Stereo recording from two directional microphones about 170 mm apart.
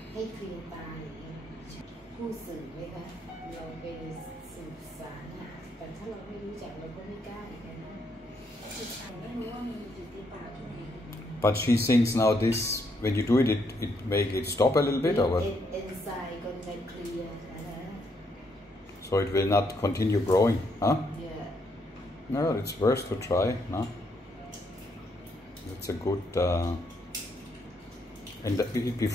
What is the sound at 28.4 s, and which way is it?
Speech, 20° left (ahead or behind).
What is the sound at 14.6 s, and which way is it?
Speech, 15° left (ahead or behind).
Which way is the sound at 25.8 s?
20° left (ahead or behind).